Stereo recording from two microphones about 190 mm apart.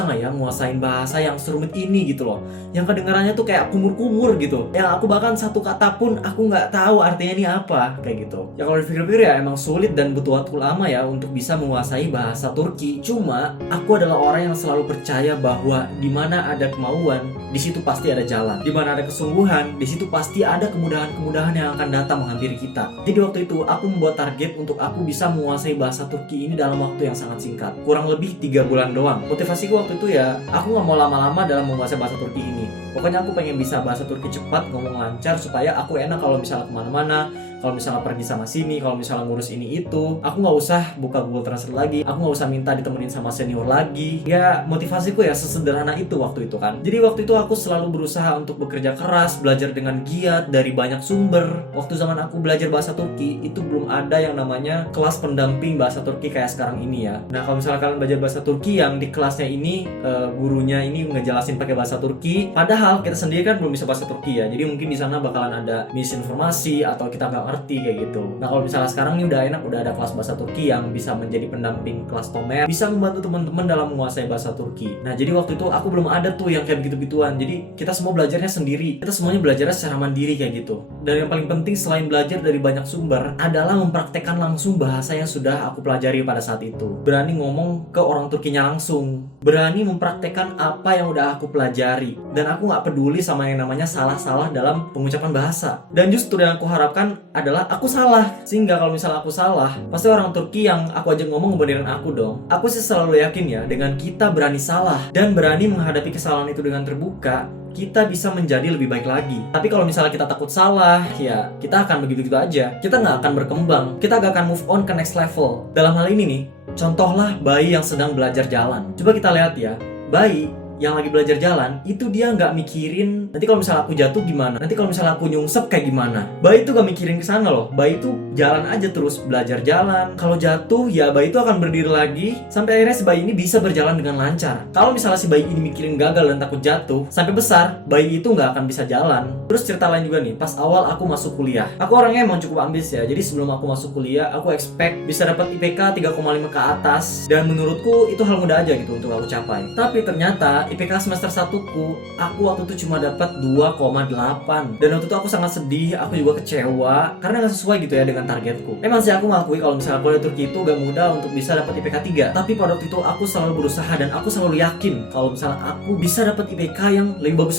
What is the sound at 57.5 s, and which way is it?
Speech, 55° left (ahead or behind).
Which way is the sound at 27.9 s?
60° left (ahead or behind).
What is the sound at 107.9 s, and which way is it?
Speech, 60° left (ahead or behind).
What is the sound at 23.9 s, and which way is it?
Speech, 60° left (ahead or behind).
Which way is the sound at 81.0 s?
55° left (ahead or behind).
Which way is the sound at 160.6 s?
60° left (ahead or behind).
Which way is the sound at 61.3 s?
55° left (ahead or behind).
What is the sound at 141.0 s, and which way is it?
Speech, 60° left (ahead or behind).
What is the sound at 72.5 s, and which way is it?
Speech, 60° left (ahead or behind).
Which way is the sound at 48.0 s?
55° left (ahead or behind).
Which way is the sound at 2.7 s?
55° left (ahead or behind).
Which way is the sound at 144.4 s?
55° left (ahead or behind).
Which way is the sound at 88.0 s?
60° left (ahead or behind).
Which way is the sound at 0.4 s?
55° left (ahead or behind).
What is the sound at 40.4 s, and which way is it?
Speech, 55° left (ahead or behind).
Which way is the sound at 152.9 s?
60° left (ahead or behind).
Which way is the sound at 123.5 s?
60° left (ahead or behind).